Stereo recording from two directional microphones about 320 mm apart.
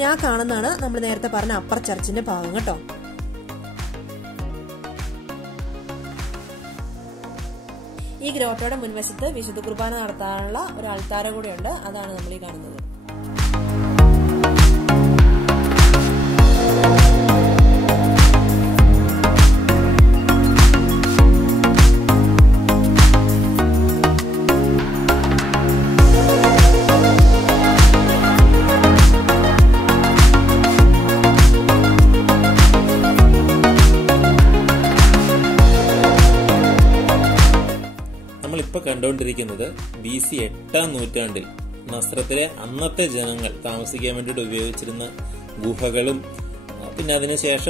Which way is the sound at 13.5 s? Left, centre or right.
Centre.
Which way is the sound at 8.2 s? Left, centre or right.
Centre.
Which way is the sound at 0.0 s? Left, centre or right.
Centre.